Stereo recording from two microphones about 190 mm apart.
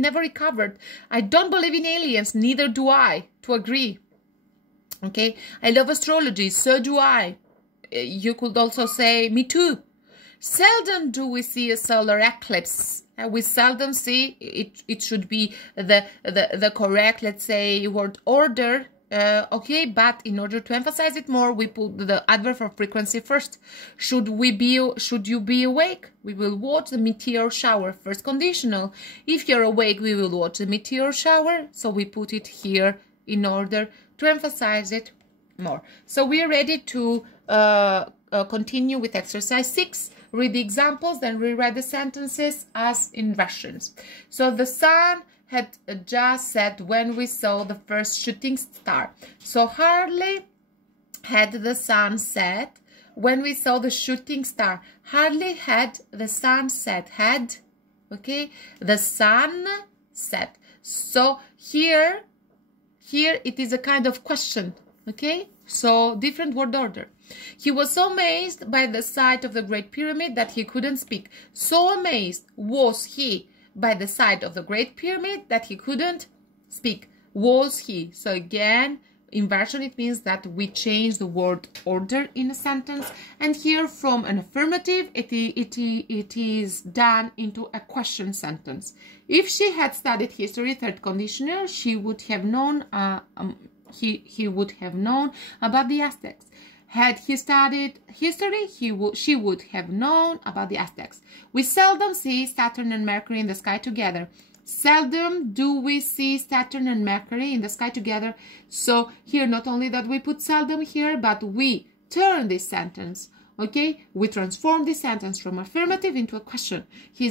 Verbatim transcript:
never recovered. I don't believe in aliens, neither do I, to agree. Okay, I love astrology, so do I. You could also say, me too. Seldom do we see a solar eclipse. We seldom see, it, it should be the, the, the correct, let's say, word order. Uh, okay, but in order to emphasize it more, we put the adverb for frequency first. Should we be, should you be awake? We will watch the meteor shower. First conditional. If you're awake, we will watch the meteor shower. So we put it here in order to emphasize it more. So we are ready to uh, uh, continue with exercise six. Read the examples, then rewrite the sentences as in Russians. So the sun had just set when we saw the first shooting star. So hardly had the sun set when we saw the shooting star. Hardly had the sun set. Had, okay, the sun set. So here, here it is a kind of question, okay? So different word order. He was so amazed by the sight of the Great Pyramid that he couldn't speak. So amazed was he by the sight of the Great Pyramid that he couldn't speak. Was he. So again, inversion, it means that we change the word order in a sentence. And here from an affirmative, it, it, it is done into a question sentence. If she had studied history, third conditional, she would have known, uh, um, he, he would have known about the Aztecs. Had he studied history, he would, she would have known about the Aztecs. We seldom see Saturn and Mercury in the sky together. Seldom do we see Saturn and Mercury in the sky together. So here, not only that we put seldom here, but we turn this sentence, okay? We transform this sentence from affirmative into a question. He's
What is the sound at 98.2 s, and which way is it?
Speech, 55° left (ahead or behind).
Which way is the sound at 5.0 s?
50° left (ahead or behind).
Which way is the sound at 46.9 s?
50° left (ahead or behind).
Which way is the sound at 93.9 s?
55° left (ahead or behind).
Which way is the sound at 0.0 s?
50° left (ahead or behind).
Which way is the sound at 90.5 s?
55° left (ahead or behind).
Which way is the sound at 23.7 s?
50° left (ahead or behind).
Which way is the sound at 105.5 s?
55° left (ahead or behind).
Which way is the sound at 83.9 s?
55° left (ahead or behind).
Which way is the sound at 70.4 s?
50° left (ahead or behind).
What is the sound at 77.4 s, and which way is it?
Speech, 50° left (ahead or behind).